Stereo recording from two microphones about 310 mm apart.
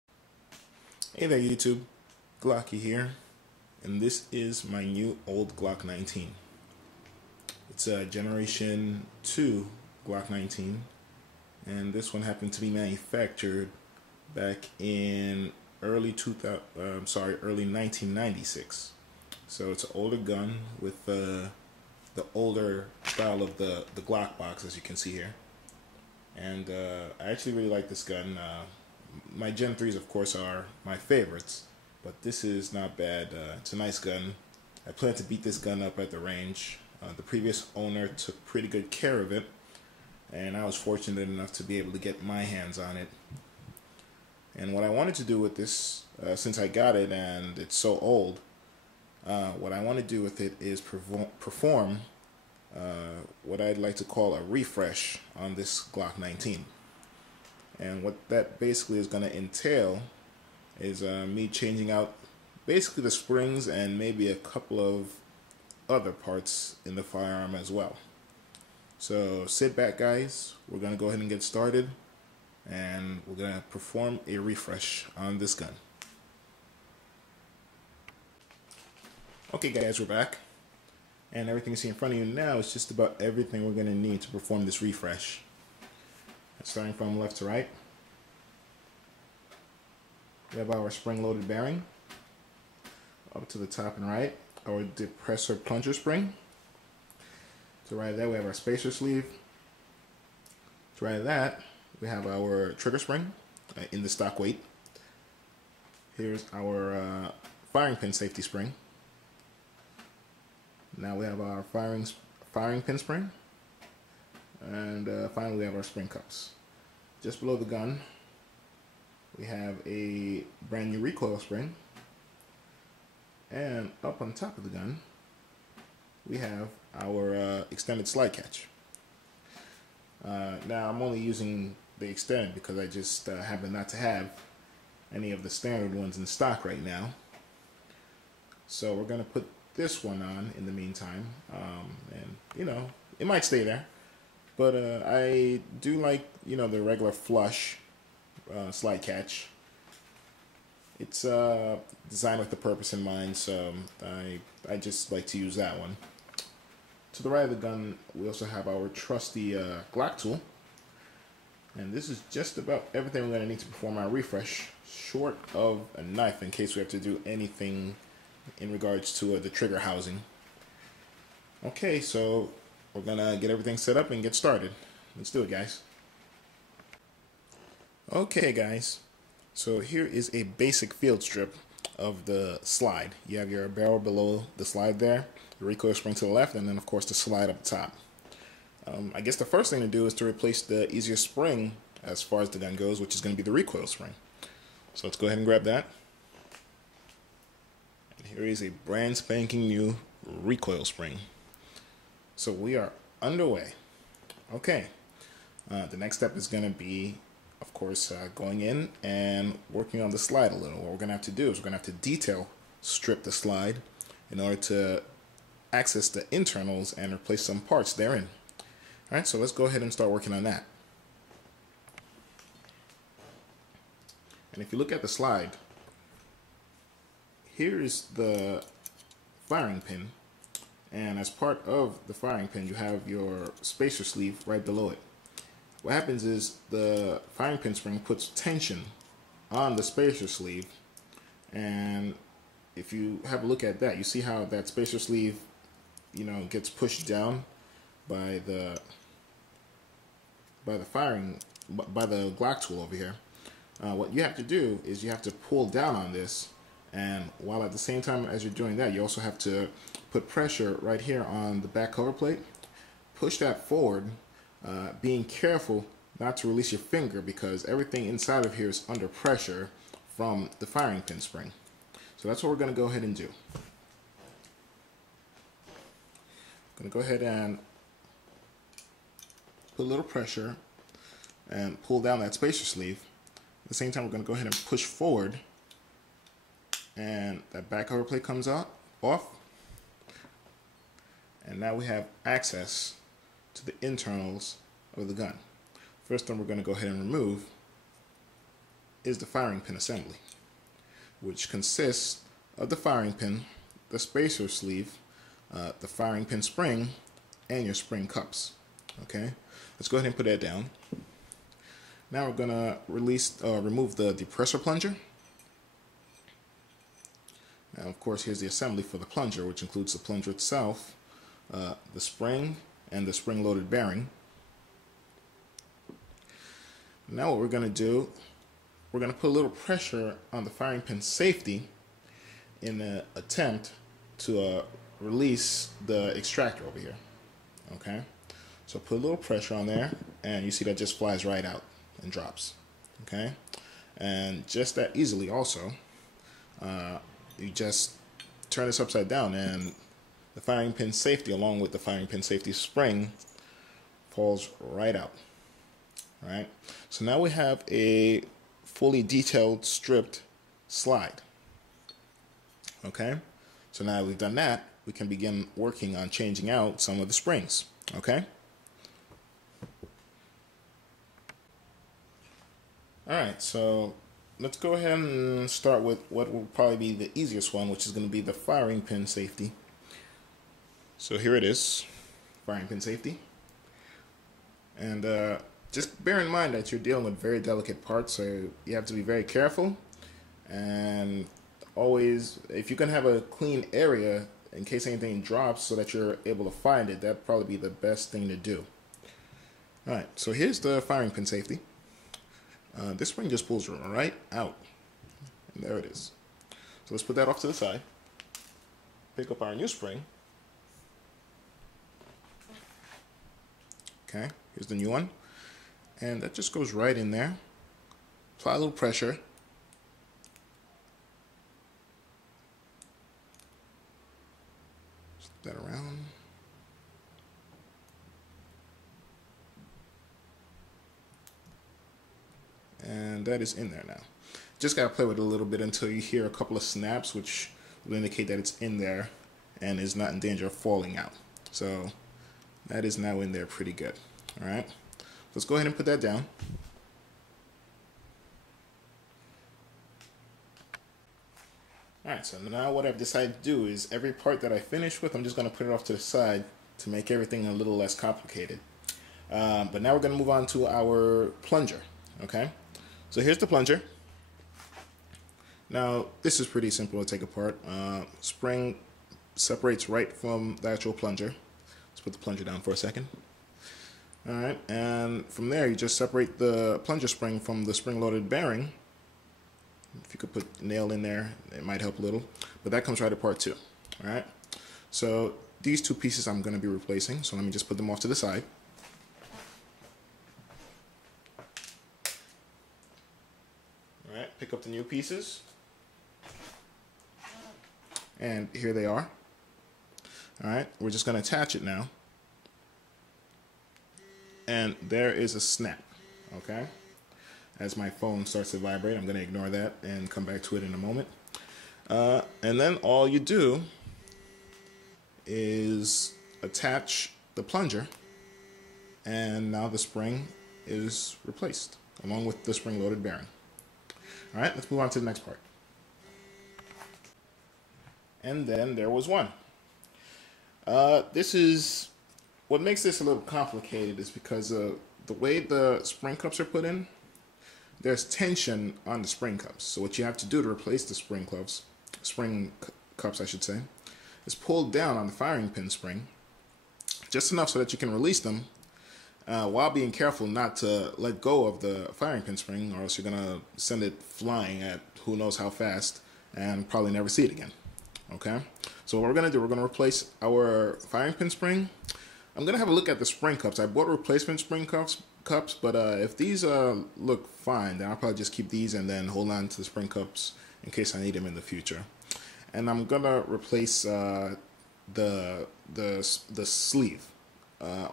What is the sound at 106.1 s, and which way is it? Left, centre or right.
Speech, centre.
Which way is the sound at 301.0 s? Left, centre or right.
Centre.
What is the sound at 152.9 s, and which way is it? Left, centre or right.
Speech, centre.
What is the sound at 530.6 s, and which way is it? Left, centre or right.
Speech, centre.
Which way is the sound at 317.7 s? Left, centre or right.
Centre.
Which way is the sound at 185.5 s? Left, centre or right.
Centre.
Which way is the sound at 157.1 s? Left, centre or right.
Centre.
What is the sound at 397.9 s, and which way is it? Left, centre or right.
Speech, centre.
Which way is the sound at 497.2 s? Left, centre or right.
Centre.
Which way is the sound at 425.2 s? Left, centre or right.
Centre.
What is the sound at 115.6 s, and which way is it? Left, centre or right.
Speech, centre.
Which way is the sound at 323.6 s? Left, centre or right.
Centre.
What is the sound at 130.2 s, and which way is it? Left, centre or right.
Speech, centre.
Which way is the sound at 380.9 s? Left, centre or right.
Centre.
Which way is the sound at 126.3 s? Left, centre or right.
Centre.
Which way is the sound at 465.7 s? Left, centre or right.
Centre.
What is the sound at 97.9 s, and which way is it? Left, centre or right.
Speech, centre.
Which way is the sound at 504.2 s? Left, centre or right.
Centre.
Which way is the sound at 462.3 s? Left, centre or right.
Centre.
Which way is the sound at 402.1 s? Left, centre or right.
Centre.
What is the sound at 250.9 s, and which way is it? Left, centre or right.
Speech, centre.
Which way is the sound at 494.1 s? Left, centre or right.
Centre.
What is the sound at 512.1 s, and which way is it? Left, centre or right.
Speech, centre.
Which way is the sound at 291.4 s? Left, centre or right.
Centre.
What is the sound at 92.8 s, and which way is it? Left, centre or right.
Speech, centre.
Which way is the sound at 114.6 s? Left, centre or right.
Centre.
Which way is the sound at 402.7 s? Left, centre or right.
Centre.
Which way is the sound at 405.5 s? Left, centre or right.
Centre.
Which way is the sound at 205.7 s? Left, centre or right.
Centre.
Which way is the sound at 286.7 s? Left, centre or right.
Centre.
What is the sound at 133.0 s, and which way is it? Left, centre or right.
Speech, centre.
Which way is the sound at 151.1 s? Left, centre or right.
Centre.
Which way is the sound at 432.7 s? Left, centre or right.
Centre.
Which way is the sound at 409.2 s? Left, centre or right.
Centre.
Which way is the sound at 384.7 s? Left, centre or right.
Centre.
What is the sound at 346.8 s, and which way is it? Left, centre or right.
Speech, centre.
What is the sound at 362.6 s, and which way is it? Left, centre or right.
Speech, centre.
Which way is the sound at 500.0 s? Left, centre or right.
Centre.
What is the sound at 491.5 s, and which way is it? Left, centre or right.
Finger snapping, centre.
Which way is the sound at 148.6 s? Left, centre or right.
Centre.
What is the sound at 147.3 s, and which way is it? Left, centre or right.
Speech, right.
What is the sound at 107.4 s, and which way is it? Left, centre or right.
Speech, centre.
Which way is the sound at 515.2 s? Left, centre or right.
Centre.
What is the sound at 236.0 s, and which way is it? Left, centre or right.
Speech, centre.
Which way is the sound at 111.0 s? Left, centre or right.
Centre.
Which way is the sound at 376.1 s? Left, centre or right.
Centre.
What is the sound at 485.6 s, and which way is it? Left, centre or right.
Speech, centre.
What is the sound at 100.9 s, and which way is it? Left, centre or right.
Speech, centre.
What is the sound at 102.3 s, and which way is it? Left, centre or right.
Speech, centre.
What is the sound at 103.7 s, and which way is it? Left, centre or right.
Speech, centre.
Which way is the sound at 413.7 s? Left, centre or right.
Centre.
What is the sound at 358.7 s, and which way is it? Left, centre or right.
Speech, centre.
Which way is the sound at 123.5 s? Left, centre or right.
Centre.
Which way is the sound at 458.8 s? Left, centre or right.
Centre.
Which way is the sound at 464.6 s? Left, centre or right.
Centre.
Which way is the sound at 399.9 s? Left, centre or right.
Centre.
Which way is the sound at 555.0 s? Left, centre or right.
Centre.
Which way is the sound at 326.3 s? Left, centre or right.
Centre.